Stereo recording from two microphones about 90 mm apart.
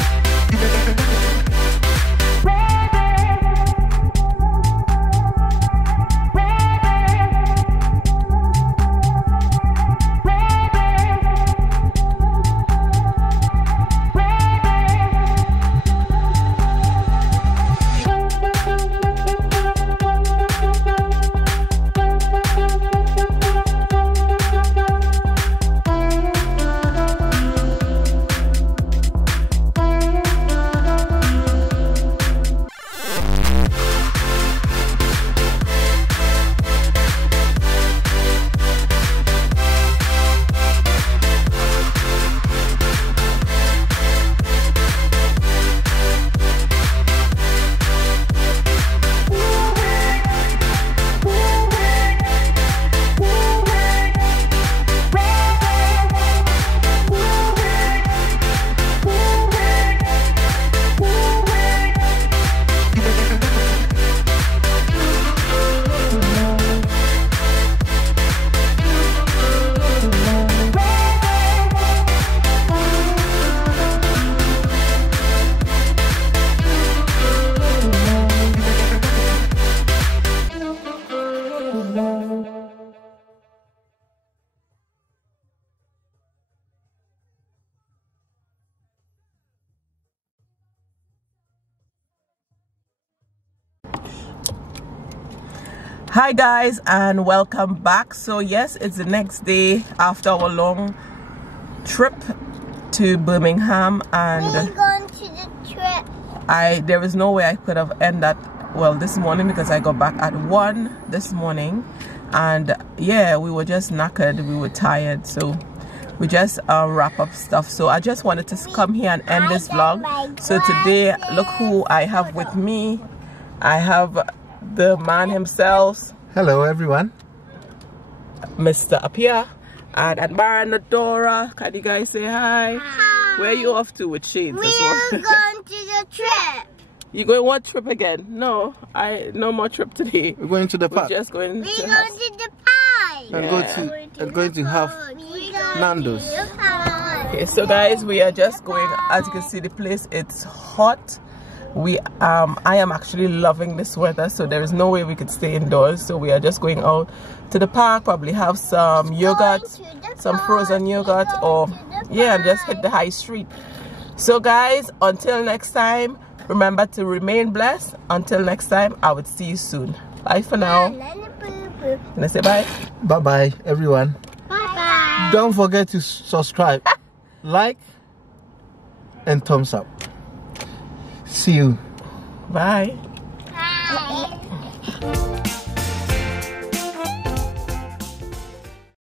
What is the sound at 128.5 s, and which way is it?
Speech, 20° left (ahead or behind).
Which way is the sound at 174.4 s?
20° left (ahead or behind).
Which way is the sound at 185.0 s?
Centre (ahead or behind).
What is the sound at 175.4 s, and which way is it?
Speech, 20° right (ahead or behind).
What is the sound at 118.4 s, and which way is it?
Speech, 30° right (ahead or behind).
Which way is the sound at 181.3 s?
15° right (ahead or behind).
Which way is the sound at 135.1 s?
30° left (ahead or behind).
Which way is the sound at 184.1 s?
20° left (ahead or behind).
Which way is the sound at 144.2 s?
20° right (ahead or behind).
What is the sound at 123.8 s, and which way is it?
Speech, 15° left (ahead or behind).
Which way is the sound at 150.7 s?
30° right (ahead or behind).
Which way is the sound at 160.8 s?
40° left (ahead or behind).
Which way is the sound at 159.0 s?
30° left (ahead or behind).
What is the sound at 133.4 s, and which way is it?
Speech, 20° left (ahead or behind).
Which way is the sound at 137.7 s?
55° left (ahead or behind).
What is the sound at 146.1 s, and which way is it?
Baby cry, 20° right (ahead or behind).